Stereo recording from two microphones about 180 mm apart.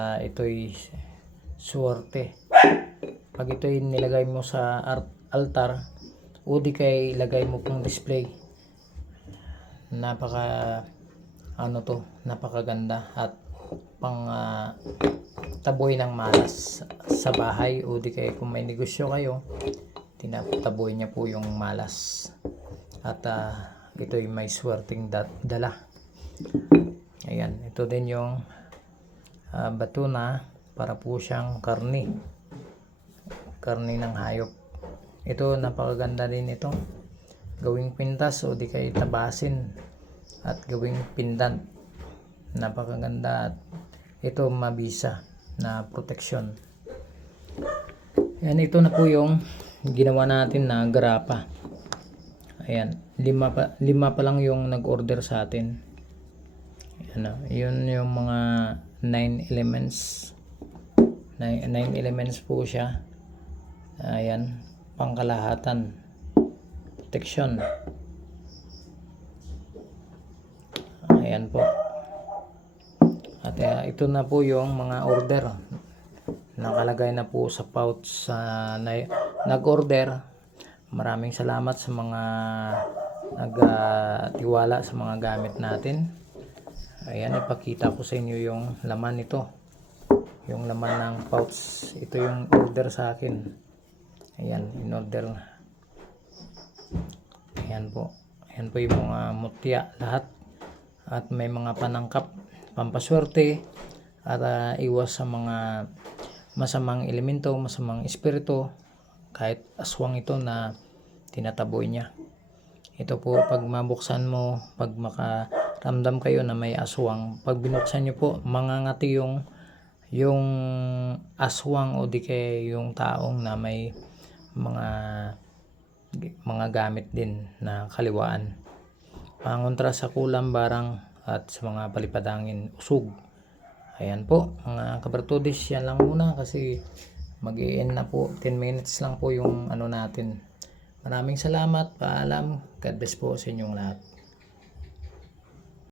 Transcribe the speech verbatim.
uh, ito'y suwerte. Pag ito'y nilagay mo sa altar o di kay ilagay mo pang display, napaka ano to, napakaganda at pang uh, taboy ng malas sa bahay, o di kay kung may negosyo kayo, tinataboy niya po yung malas. At uh, ito'y may swerteng dala. Ayan, ito din yung uh, bato na para po siyang karni karni ng hayop. Ito, napakaganda din ito, gawing pintas o di kay tabasin at gawing pendant. Napakaganda at ito mabisa na protection. Ayan, ito na po yung ginawa natin na garapa. Ayan, lima pa, lima pa lang yung nag-order sa atin. Ayan, yun yung mga nine elements. nine, nine elements po siya. Ayan, pangkalahatan. Protection. Ayan po. At uh, ito na po yung mga order. Nakalagay na po sa pouch uh, na nag-order. Maraming salamat sa mga nagtiwala uh, sa mga gamit natin. Ayan, ipakita ko sa inyo yung laman nito. Yung laman ng pouch. Ito yung order sa akin. Ayan, in order. Ayan po. Ayan po yung mga mutya lahat. At may mga panangkap, pampaswerte, at uh, iwas sa mga masamang elemento, masamang espiritu, kahit aswang ito na tinataboy niya. Ito po, pag mabuksan mo, pag makaramdam kayo na may aswang, pag binuksan nyo po, mangangati yung yung aswang o di kaya yung taong na may mga mga gamit din na kaliwaan. Pangontra sa kulam, barang at sa mga palipadangin, usog. Ayan po mga kabartudis, yan lang muna kasi mag-i-end na po, ten minutes lang po yung ano natin. Maraming salamat, paalam, God bless po sa inyong lahat.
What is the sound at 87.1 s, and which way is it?
Speech, 5° right (ahead or behind).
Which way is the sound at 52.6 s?
5° left (ahead or behind).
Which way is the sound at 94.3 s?
15° right (ahead or behind).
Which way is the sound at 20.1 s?
25° right (ahead or behind).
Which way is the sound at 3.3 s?
10° right (ahead or behind).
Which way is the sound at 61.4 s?
Centre (ahead or behind).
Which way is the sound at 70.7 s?
5° right (ahead or behind).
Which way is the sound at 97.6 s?
10° right (ahead or behind).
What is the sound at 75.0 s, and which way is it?
Speech, 25° right (ahead or behind).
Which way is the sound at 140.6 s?
45° right (ahead or behind).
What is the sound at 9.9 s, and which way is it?
Speech, 25° right (ahead or behind).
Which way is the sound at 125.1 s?
5° right (ahead or behind).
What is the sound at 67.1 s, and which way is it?
Speech, centre (ahead or behind).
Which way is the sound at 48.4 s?
20° right (ahead or behind).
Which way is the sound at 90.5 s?
15° right (ahead or behind).